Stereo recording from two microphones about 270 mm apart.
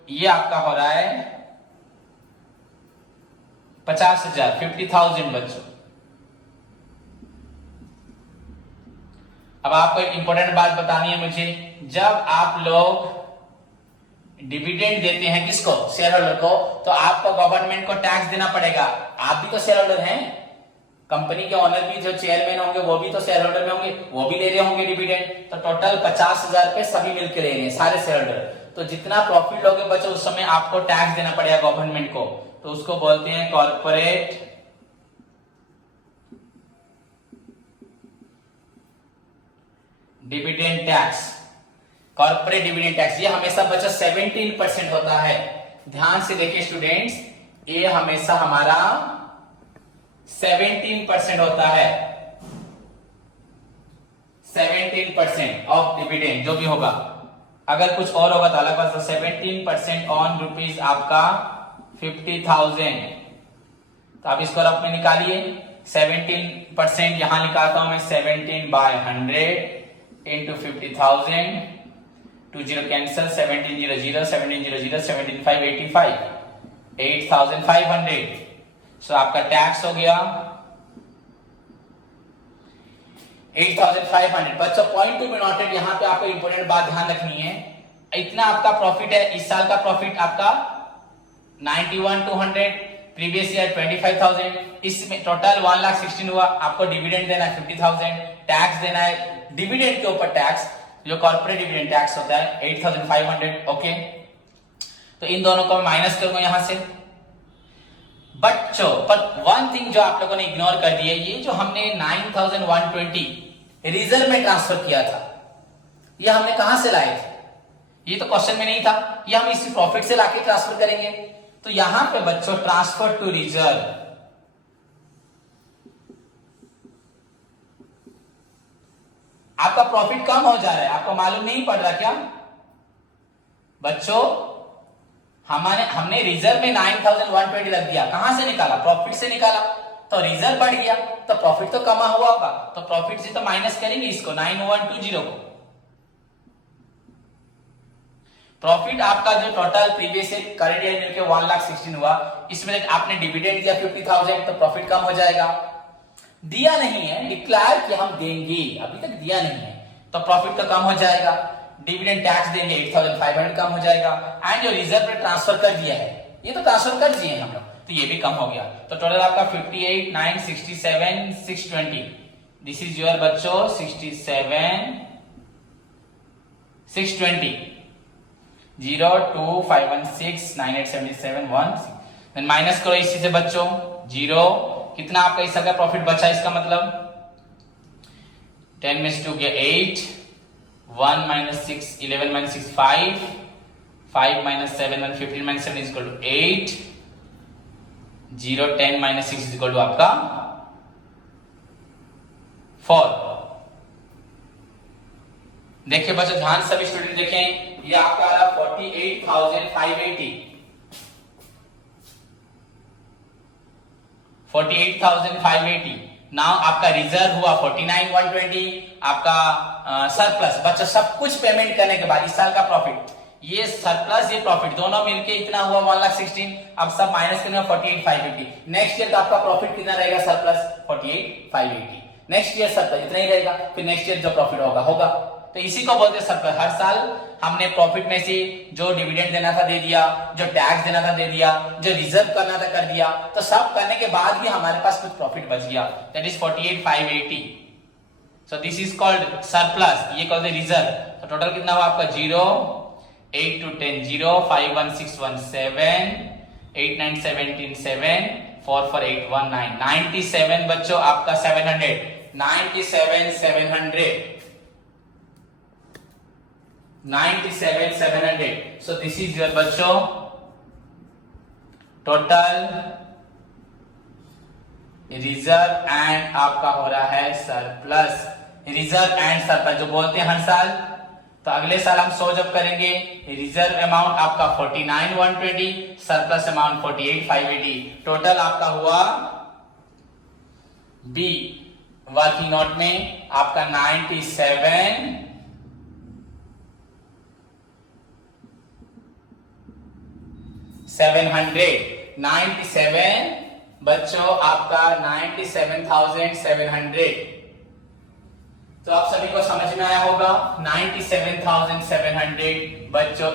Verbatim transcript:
ये आपका हो रहा है पचास हजार फिफ्टी थाउजेंड बच्चों। अब आपको एक इंपॉर्टेंट बात बतानी है मुझे, जब आप लोग डिविडेंड देते हैं किसको, शेयर होल्डर को, तो आपको गवर्नमेंट को टैक्स देना पड़ेगा। आप भी तो शेयर होल्डर हैं, कंपनी के ओनर भी जो चेयरमैन होंगे वो भी तो शेयर होल्डर में होंगे, वो भी ले रहे होंगे डिविडेंड। तो टोटल पचास हजार पे सभी मिलकर ले रहे हैं सारे शेयर होल्डर। तो जितना प्रॉफिट लोगे बच्चों उस समय आपको टैक्स देना पड़ेगा गवर्नमेंट को, तो उसको बोलते हैं corporate dividend tax. Corporate dividend tax ये हमेशा बच्चों सत्रह परसेंट होता है। ध्यान से देखिए स्टूडेंट्स, ये हमेशा हमारा सत्रह परसेंट होता है, सत्रह परसेंट ऑफ डिविडेंड जो भी होगा। अगर कुछ और होगा तो अलग बात, सत्रह परसेंट ऑन रुपीज आपका फिफ्टी थाउजेंड। तो आप इसको रफ में निकालिए, सत्रह परसेंट यहां निकालता हूं मैं, सत्रह by hundred into fifty thousand, to zero cancel, seventeen zero zero, seventeen zero zero, seventeen five eighty five, eight thousand five hundred. सो आपका टैक्स हो गया एट थाउजेंड फाइव हंड्रेड। बच्चों पॉइंट टू बी नोटेड, यहां पे आपको important बात ध्यान रखनी है, इतना आपका प्रॉफिट है, इस साल का प्रॉफिट आपका ninety one two hundred, previous year twenty five thousand, इसमें टोटल वन लाख सिक्सटीन हुआ। आपको डिविडेंड देना है फिफ्टी थाउजेंड, टैक्स देना है डिविडेंड के ऊपर टैक्स, जो कॉर्पोरेट डिविडेंड टैक्स होता है eight thousand five hundred. Okay, तो इन दोनों को माइनस करूंगा यहां से। बच्चों पर वन थिंग जो आप लोगों ने इग्नोर कर दिया, ये जो हमने nine thousand one twenty reserve में ट्रांसफर किया था, ये हमने कहां से लाए थे? ये तो क्वेश्चन में नहीं था, ये हम इसी प्रॉफिट से लाके ट्रांसफर करेंगे। तो यहां पे बच्चों ट्रांसफर टू रिजर्व, आपका प्रॉफिट कम हो जा रहा है, आपको मालूम नहीं पड़ रहा क्या बच्चों? हमने हमने रिजर्व में नाइन थाउजेंड वन ट्वेंटी रख दिया, कहां से निकाला? प्रॉफिट से निकाला, तो रिजर्व बढ़ गया तो प्रॉफिट तो कमा हुआ होगा, तो प्रॉफिट से तो माइनस करेंगे इसको नाइन वन टू जीरो को। प्रॉफिट आपका जो total previous year current year मिलकर वन लाख सिक्सटीन हुआ, इसमें आपने डिविडेंड दिया फिफ्टी थाउजेंड, तो प्रॉफिट कम हो जाएगा। दिया नहीं है, डिक्लेयर कि हम देंगे, अभी तक दिया नहीं है, तो प्रॉफिट तो कम हो जाएगा। डिविडेंड टैक्स देंगे एट थाउजेंड फाइव हंड्रेड कम हो जाएगा, एंड जो रिजर्व में ट्रांसफर कर दिया है, ये तो ट्रांसफर कर दिए हम लोग, तो ये भी कम हो गया। तो टोटल आपका fifty eight nine sixty seven six twenty, this is your बच्चों sixty seven six twenty. zero, two, five, one, six, nine, eight, seven, seven, one, six. Then minus करो इसी से बच्चों, जीरो, कितना आपका इस का प्रॉफिट बचा, इसका मतलब ten minus two गया eight, one minus six, eleven minus six, five, five minus seven, one, fifteen minus seven is equal to eight, zero, ten minus six is equal to आपका four. देखिए बच्चों ध्यान सभी student देखें, ये आपका आ रहा forty-eight thousand five hundred eighty, forty-eight thousand five hundred eighty. Now आपका रिजर्व हुआ forty-nine thousand one hundred twenty, आपका सरप्लस uh, बच्चों सब कुछ पेमेंट करने के बाद इस साल का प्रॉफिट, ये सरप्लस ये प्रॉफिट दोनों मिलके इतना हुआ one lakh sixteen. अब सब माइनस करने forty-eight thousand five hundred fifty. Next year का आपका प्रॉफिट कितना रहेगा surplus forty-eight thousand five hundred eighty. Next year surplus इतना ही रहेगा, फिर नेक्स्ट ईयर जो प्रॉफिट होगा होगा तो इसी को बोलते हैं सरप्लस. हर साल हमने प्रॉफिट में से जो डिविडेंड देना था दे दिया, जो टैक्स देना था दे दिया, जो रिजर्व करना था कर दिया, तो सब करने के बाद भी हमारे पास कुछ प्रॉफिट बच गया, that is forty-eight thousand five hundred eighty. So this is called surplus, ये कॉल्ड रिजर्व. तो टोटल कितना हुआ आपका zero, eight to ten, zero, five one six one seven, eight nine seventeen seven, four four eight one nine, ninety-seven बच्चों आपका seven hundred, ninety-seven seven hundred, ninety-seven seven hundred. So this is your बच्चों total reserve and आपका हो रहा है surplus. Reserve and surplus जो बोलते हैं हर साल, तो अगले साल हम सो जब करेंगे रिजर्व अमाउंट आपका forty-nine thousand one hundred twenty, surplus amount forty-eight thousand five hundred eighty. Total आपका हुआ बी वर्किंग नोट में आपका ninety-seven seven hundred, ninety-seven बच्चों आपका ninety-seven thousand seven hundred. तो आप सभी को समझ में आया होगा ninety-seven thousand seven hundred बच्चों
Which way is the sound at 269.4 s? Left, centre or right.
Centre.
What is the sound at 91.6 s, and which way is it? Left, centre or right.
A man's voice, centre.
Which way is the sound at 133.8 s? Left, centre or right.
Centre.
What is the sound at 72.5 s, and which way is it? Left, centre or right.
Speech, centre.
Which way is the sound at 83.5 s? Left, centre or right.
Centre.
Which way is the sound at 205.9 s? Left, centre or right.
Centre.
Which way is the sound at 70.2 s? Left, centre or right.
Centre.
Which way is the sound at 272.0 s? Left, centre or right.
Centre.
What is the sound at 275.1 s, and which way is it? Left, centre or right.
A man's voice, centre.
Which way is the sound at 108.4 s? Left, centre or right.
Centre.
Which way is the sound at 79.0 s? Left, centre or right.
Centre.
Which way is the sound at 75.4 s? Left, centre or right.
Centre.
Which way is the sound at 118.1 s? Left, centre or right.
Centre.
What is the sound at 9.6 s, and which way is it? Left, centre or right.
A man's voice, centre.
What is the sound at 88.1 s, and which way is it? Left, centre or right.
A man's voice, centre.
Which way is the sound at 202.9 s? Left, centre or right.
Centre.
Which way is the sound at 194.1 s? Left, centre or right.
Centre.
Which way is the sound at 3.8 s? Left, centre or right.
Centre.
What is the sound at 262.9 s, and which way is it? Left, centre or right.
Speech, right.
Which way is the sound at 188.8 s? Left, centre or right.
Centre.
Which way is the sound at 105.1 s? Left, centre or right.
Centre.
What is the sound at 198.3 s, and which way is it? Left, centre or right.
A man's voice, centre.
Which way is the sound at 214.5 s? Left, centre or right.
Centre.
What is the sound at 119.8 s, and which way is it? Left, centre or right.
A woman's voice, centre.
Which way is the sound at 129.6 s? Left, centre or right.
Centre.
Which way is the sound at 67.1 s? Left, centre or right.
Centre.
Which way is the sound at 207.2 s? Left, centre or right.
Centre.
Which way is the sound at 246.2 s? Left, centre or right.
Centre.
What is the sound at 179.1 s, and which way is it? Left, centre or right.
A man's voice, centre.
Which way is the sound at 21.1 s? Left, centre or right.
Centre.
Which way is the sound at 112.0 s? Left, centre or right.
Centre.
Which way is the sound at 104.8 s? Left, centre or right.
Centre.